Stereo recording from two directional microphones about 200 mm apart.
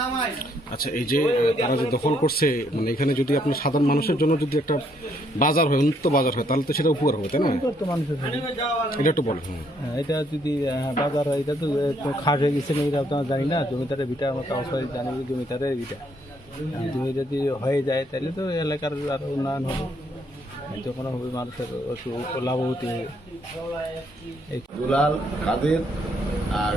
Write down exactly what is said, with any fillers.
আচ্ছা, এই যে তারা যে দখল করছে, মানে এখানে যদি আপনি সাধারণ মানুষের জন্য যদি একটা বাজার হয়, উন্নত বাজার হয়, তাহলে তো সেটা উপকার হবে, তাই না? এটা একটু বলেন। হ্যাঁ, এটা যদি বাজার হয়, এটা তো খাস হয়ে গেছে না, এটা আপনারা জানি না। জমিদারের ভিটা আমার কাগজ জানি, জমিদারের ভিটা জমি যদি হয়ে যায় তাহলে তো এলাকার আরো উন্নয়ন হবে, যখন হবে মানুষের লাভবতী হবে। দুলাল কাদের আর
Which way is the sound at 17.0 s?
15° left (ahead or behind).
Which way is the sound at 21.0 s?
15° left (ahead or behind).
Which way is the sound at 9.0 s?
40° left (ahead or behind).